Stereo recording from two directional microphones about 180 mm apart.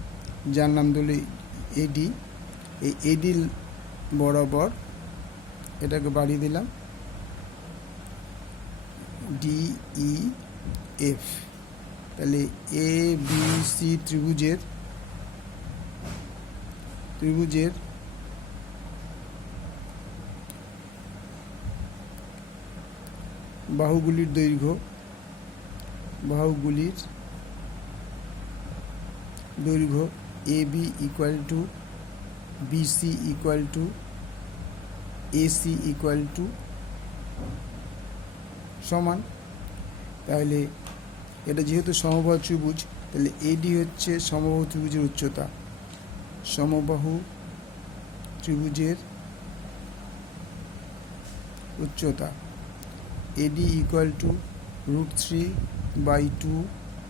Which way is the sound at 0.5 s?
60° left (ahead or behind).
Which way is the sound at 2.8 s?
55° left (ahead or behind).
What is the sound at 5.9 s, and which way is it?
Speech, 60° left (ahead or behind).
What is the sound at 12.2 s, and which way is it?
Speech, 55° left (ahead or behind).